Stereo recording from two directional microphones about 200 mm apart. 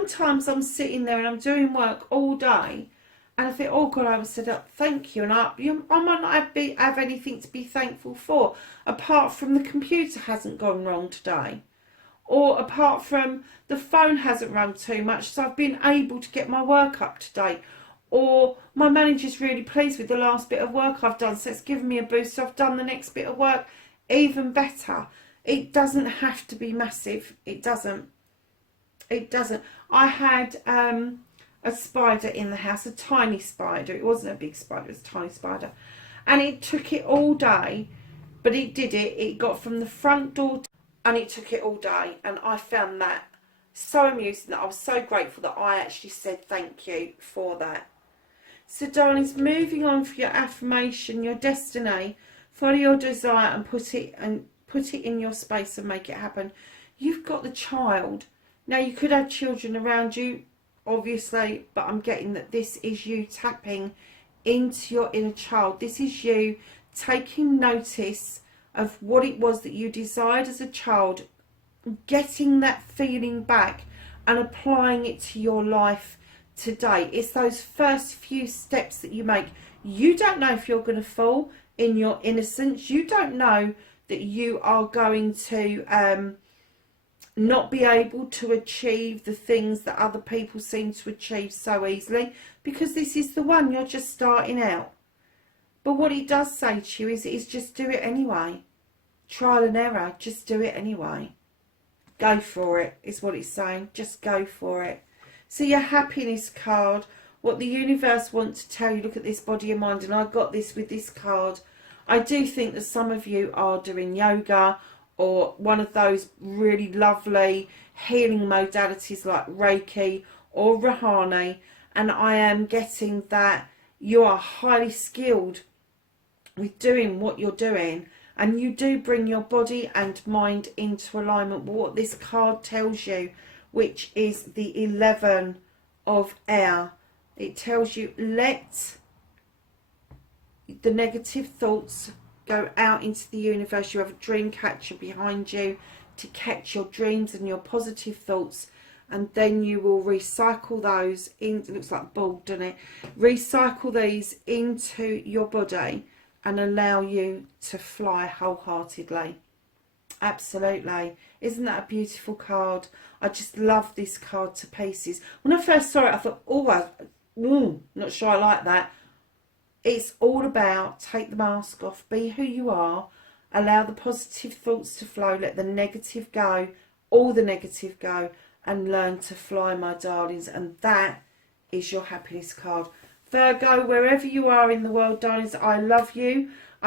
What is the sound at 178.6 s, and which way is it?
Speech, 40° right (ahead or behind).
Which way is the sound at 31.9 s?
40° right (ahead or behind).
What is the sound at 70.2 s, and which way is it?
Speech, 45° right (ahead or behind).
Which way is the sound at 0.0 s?
45° right (ahead or behind).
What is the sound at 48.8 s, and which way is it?
Speech, 45° right (ahead or behind).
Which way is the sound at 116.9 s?
45° right (ahead or behind).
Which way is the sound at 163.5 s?
40° right (ahead or behind).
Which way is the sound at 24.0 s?
45° right (ahead or behind).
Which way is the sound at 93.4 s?
45° right (ahead or behind).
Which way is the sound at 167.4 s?
40° right (ahead or behind).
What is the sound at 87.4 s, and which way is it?
Speech, 45° right (ahead or behind).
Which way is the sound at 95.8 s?
45° right (ahead or behind).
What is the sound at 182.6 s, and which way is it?
Speech, 45° right (ahead or behind).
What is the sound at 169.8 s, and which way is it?
Speech, 45° right (ahead or behind).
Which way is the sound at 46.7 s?
45° right (ahead or behind).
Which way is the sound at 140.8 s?
45° right (ahead or behind).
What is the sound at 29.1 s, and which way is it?
Speech, 45° right (ahead or behind).